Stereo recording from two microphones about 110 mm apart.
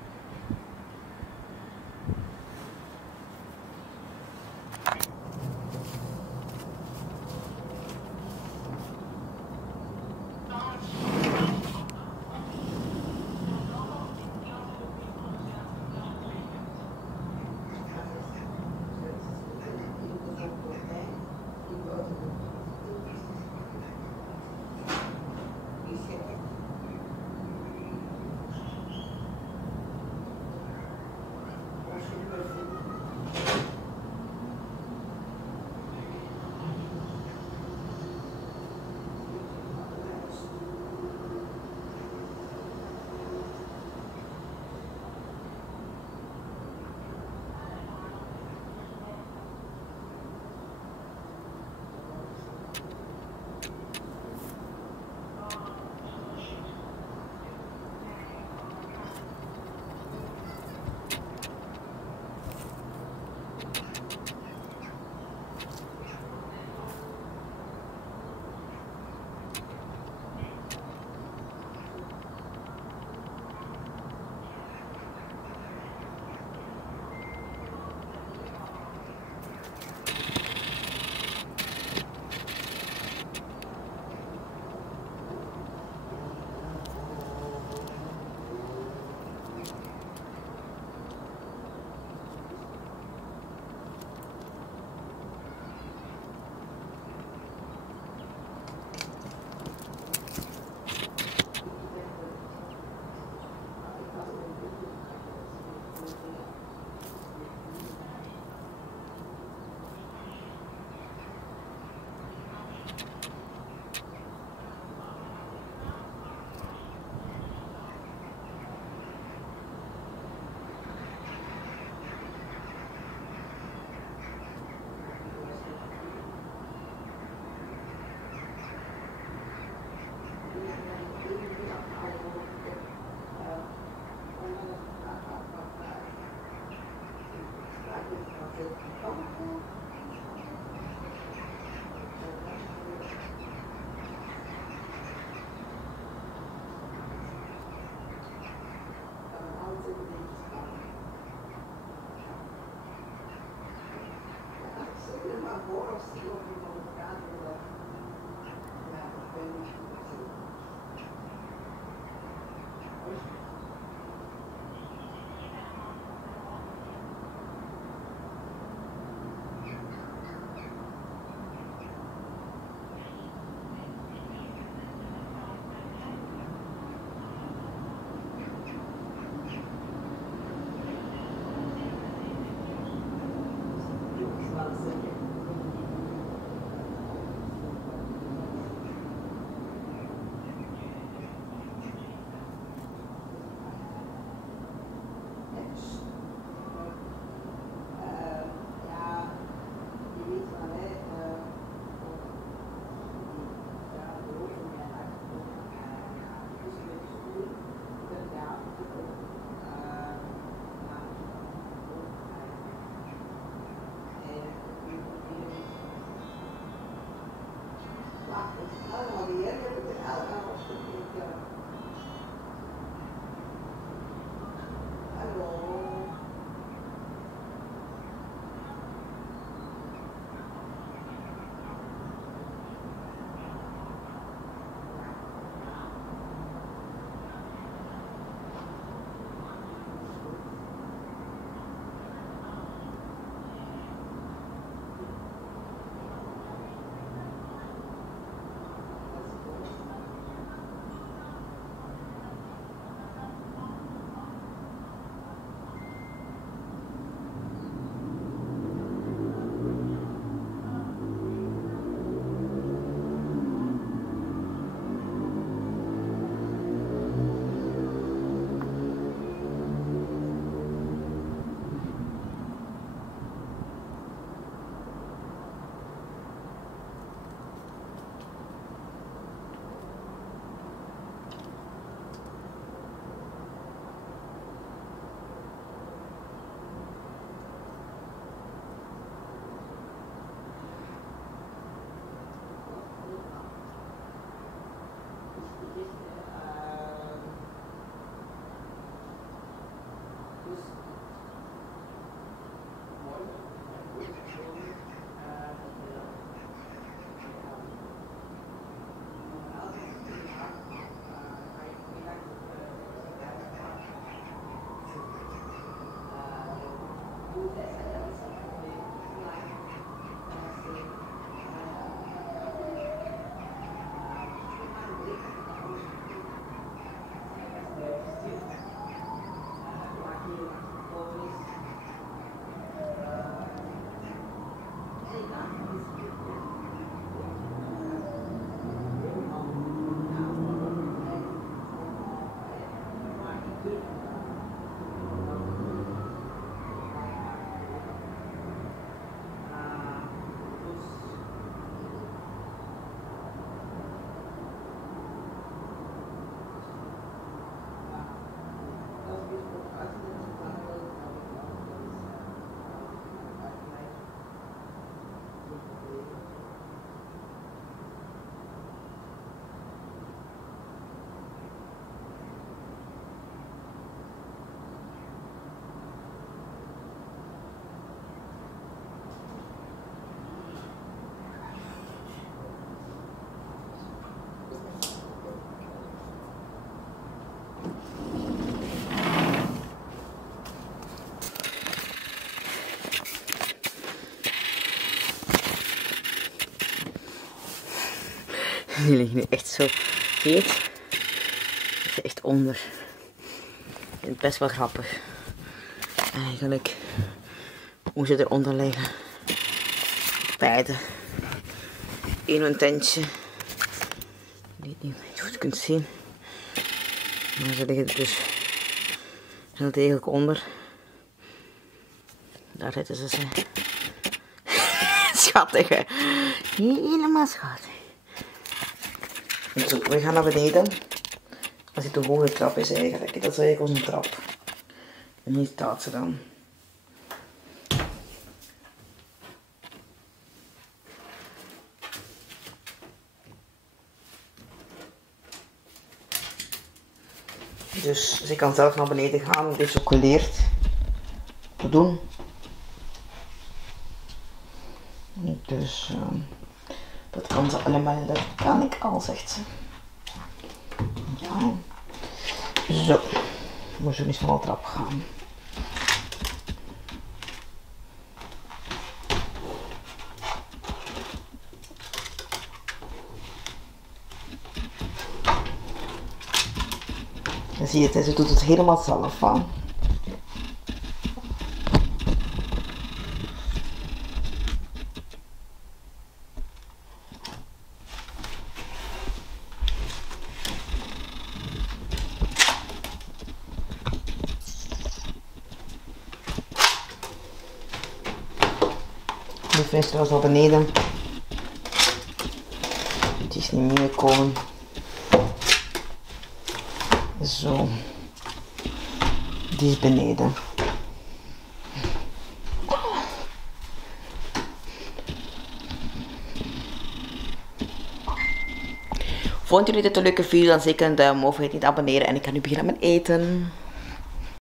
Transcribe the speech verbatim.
Die liggen nu echt zo heet. Het is echt onder. Het is best wel grappig. Eigenlijk. Hoe ze eronder liggen. Beide. In een tentje. Ik weet niet of je het goed kunt zien. Maar ze liggen er dus heel degelijk onder. Daar zitten ze. ze. Schattig hè. Helemaal schattig. Zo, we gaan naar beneden. Als het de hoge trap is eigenlijk. Dat is eigenlijk onze trap. En hier staat ze dan. Dus ze kan zelf naar beneden gaan. Dat heeft ze ook geleerd te doen. Dus uh, dat kan ze allemaal. Dat kan ik al, zegt ze. Ja. Zo. We zullen eens van de trap gaan. En zie je het, ze doet het helemaal zelf aan. De vis was al beneden. Het is niet meegekomen. Zo. Die is beneden. Vond jullie dit een leuke video? Dan zeker een duim omhoog. Vergeet niet te abonneren. En ik ga nu beginnen met eten.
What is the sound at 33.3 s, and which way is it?
Cupboard open or close, 30° right (ahead or behind).